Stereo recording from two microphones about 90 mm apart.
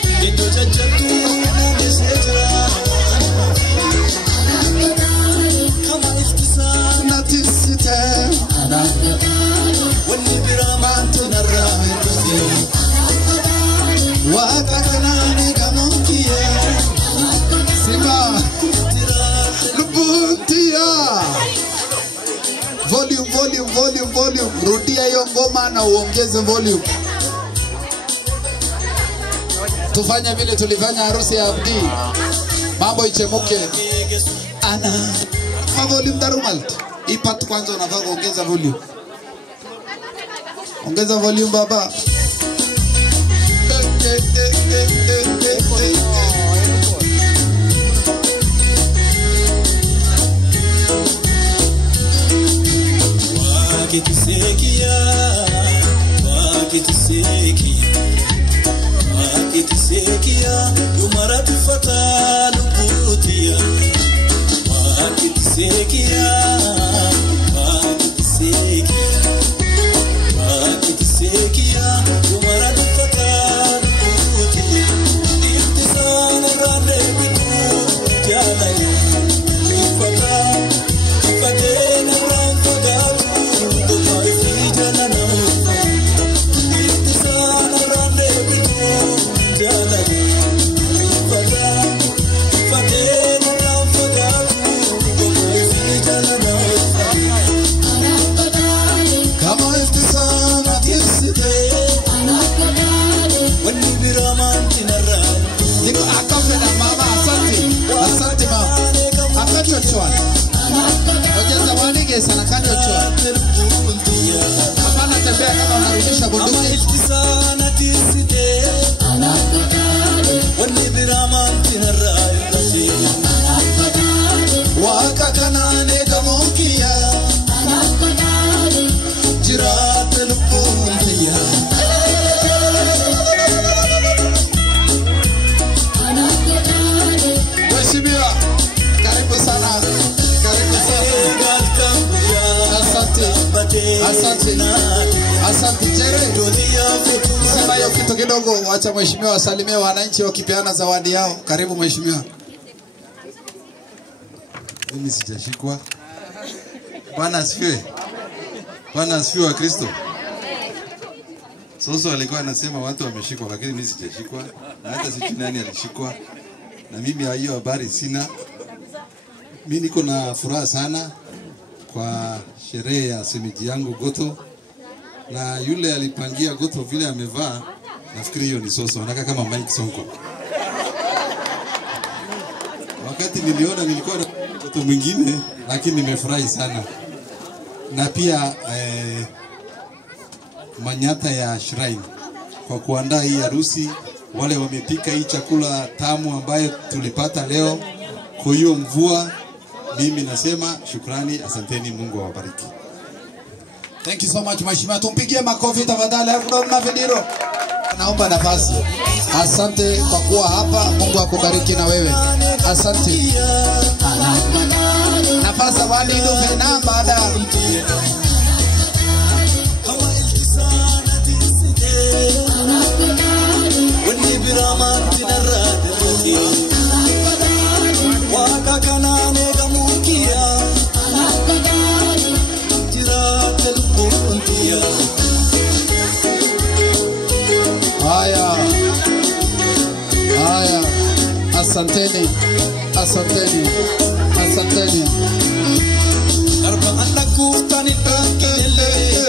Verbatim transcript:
Volume, volume, volume, volume. Rudia hiyo ngoma na uongeze volume. Tufanye vile tulifanya harusi ya Abdi. Mambo ichemuke. Ana. Fa volume darumalt. Ipat kwanza unafaa kuongeza volume. Ongeza volume baba. Wakitusekia, wakitusekia, wakitusekia, umara tufata luputia. Wakitusekia, wakitusekia, wakitusekia, umara tufata luputia. Intisana rande bitu jalani, ifata, ifate na rande gatu. Sana kando chwa. Hapana tembea kama unarudisha bunduki. Sana tisite. Wani biraman tinarai kasi. Waka kanane gamokia. Jirat lupuntia. Weshibia. Karibu sana. Karibu sana. Asante. Asante Jere. Sema hiyo kitu kidogo, acha mheshimiwa wasalimie wananchi wakipeana zawadi yao. Karibu mheshimiwa. Mimi sijashikwa. Bwana asifiwe. Bwana asifiwe wa Kristo. Soso alikuwa anasema watu wameshikwa lakini mimi sijashikwa. Na hata sijui nani alishikwa. Na mimi hiyo habari sina. Mimi niko na furaha sana kwa sherehe ya semiji yangu Goto, na yule alipangia Goto vile amevaa, nafikiri hiyo ni Soso, anaka kama Mike Sonko. Wakati niliona nilikuwa na Goto mwingine, lakini nimefurahi sana. Na pia eh, Manyata ya Shrine kwa kuandaa hii harusi, wale wamepika hii chakula tamu ambayo tulipata leo kwa hiyo mvua. Mimi nasema shukrani, asanteni, Mungu awabariki. Thank you so much mheshimiwa. Tumpigie makofi tafadhali hapo na vidiro. Naomba nafasi. Asante kwa kuwa hapa, Mungu akubariki na wewe. Asante. Nafasi wali ndo fena baada. Wani biraman tinarati. Waka kanane gamukia. Jiratel buntia. Haya. Haya. Asanteni. Asanteni. Asanteni. Darba anaku tani takele.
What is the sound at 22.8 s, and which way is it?
A man's voice, 50° left (ahead or behind).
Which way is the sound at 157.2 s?
40° left (ahead or behind).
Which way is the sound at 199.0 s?
60° left (ahead or behind).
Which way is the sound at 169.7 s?
15° left (ahead or behind).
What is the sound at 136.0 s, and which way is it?
Music, 55° left (ahead or behind).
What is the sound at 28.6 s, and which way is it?
Music, 55° left (ahead or behind).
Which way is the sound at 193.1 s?
50° left (ahead or behind).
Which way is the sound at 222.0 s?
50° left (ahead or behind).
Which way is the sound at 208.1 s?
50° left (ahead or behind).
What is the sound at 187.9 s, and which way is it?
A man's voice, 25° left (ahead or behind).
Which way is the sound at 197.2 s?
55° left (ahead or behind).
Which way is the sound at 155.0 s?
45° left (ahead or behind).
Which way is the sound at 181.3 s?
45° left (ahead or behind).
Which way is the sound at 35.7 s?
50° left (ahead or behind).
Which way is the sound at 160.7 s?
50° left (ahead or behind).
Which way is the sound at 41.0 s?
50° left (ahead or behind).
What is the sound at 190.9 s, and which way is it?
A man's voice, 55° left (ahead or behind).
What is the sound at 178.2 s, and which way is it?
Speech, 70° left (ahead or behind).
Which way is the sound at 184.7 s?
65° left (ahead or behind).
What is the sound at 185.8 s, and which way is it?
A man's voice, 25° left (ahead or behind).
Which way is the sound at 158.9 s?
40° left (ahead or behind).